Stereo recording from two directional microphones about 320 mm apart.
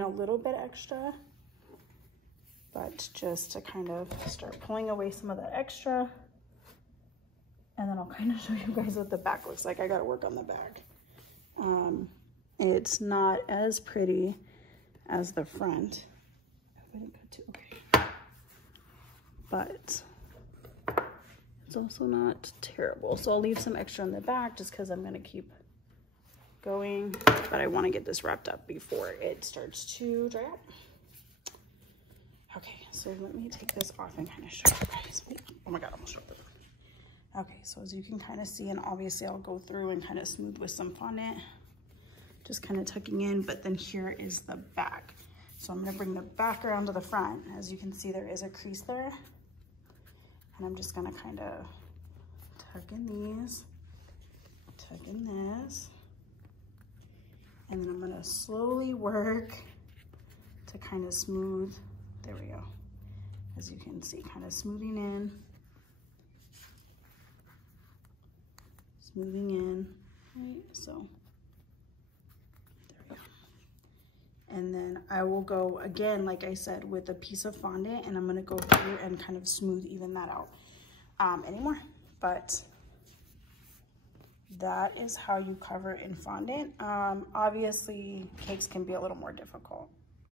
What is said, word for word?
a little bit extra, but just to kind of start pulling away some of that extra. And then I'll kind of show you guys what the back looks like. I got to work on the back. Um, it's not as pretty as the front. I didn't cut too, okay. But it's also not terrible. So I'll leave some extra on the back just because I'm going to keep going. But I want to get this wrapped up before it starts to dry out. Okay, so let me take this off and kind of show you guys. Oh my God, I almost dropped it. Okay, so as you can kind of see, and obviously I'll go through and kind of smooth with some fondant, just kind of tucking in, but then here is the back. So I'm gonna bring the back around to the front. As you can see, there is a crease there. And I'm just gonna kind of tuck in these, tuck in this, and then I'm gonna slowly work to kind of smooth. There we go. As you can see, kind of smoothing in, smoothing in, right? So there we go. And then I will go again, like I said, with a piece of fondant, and I'm gonna go through and kind of smooth even that out um, anymore. But that is how you cover in fondant. Um, obviously, cakes can be a little more difficult.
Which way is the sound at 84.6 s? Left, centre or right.
Centre.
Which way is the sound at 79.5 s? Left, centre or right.
Centre.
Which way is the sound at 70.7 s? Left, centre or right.
Centre.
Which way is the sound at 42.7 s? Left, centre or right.
Centre.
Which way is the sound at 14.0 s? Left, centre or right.
Left.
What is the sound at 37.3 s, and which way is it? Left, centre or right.
A woman's voice, centre.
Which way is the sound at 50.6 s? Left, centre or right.
Centre.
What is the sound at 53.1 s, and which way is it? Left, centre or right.
A woman's voice, centre.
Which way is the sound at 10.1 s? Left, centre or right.
Centre.